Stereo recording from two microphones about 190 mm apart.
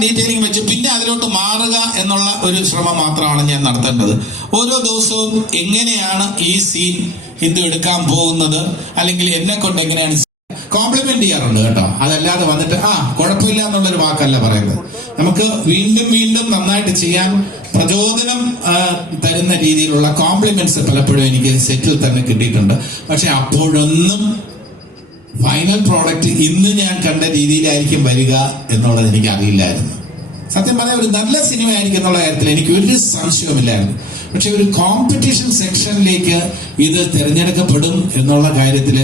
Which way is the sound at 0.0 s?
40° right (ahead or behind).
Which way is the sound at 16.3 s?
50° right (ahead or behind).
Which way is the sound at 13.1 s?
50° right (ahead or behind).